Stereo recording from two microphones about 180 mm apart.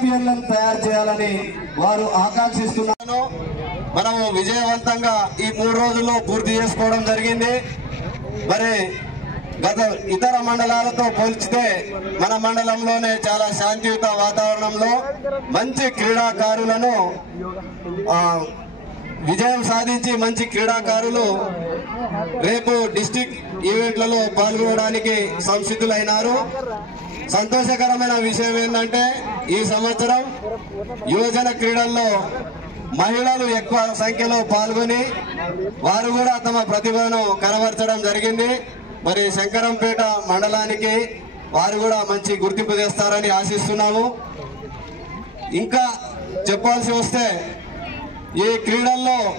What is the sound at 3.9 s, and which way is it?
A man's voice, 60° right (ahead or behind).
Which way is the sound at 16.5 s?
55° right (ahead or behind).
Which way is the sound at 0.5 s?
50° left (ahead or behind).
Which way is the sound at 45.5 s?
60° right (ahead or behind).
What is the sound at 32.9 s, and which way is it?
A man's voice, 55° right (ahead or behind).